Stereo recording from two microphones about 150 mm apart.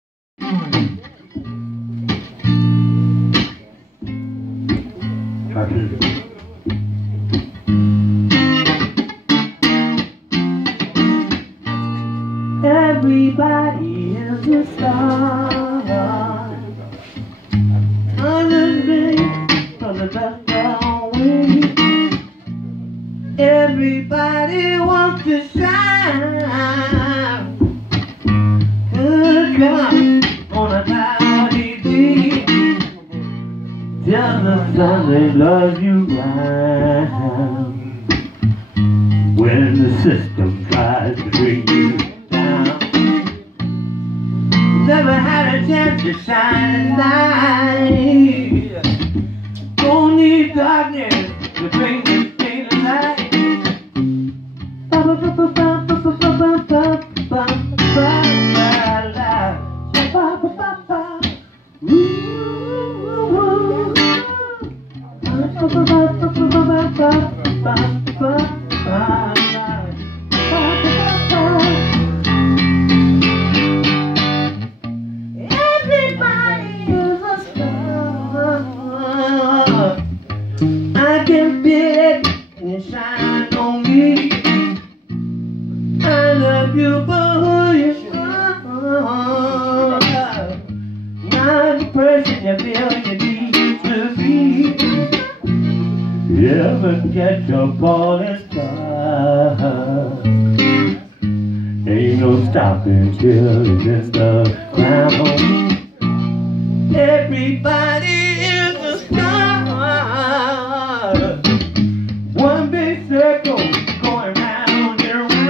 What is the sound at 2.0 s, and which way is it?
Music, 20° left (ahead or behind).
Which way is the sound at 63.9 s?
20° left (ahead or behind).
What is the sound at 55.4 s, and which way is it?
Music, 20° left (ahead or behind).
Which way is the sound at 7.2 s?
20° left (ahead or behind).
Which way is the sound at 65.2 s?
20° left (ahead or behind).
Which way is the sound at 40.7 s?
20° left (ahead or behind).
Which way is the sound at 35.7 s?
20° left (ahead or behind).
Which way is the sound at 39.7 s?
20° left (ahead or behind).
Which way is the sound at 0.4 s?
15° left (ahead or behind).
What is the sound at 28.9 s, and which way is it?
Music, 20° left (ahead or behind).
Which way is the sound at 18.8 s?
20° left (ahead or behind).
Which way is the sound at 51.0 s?
20° left (ahead or behind).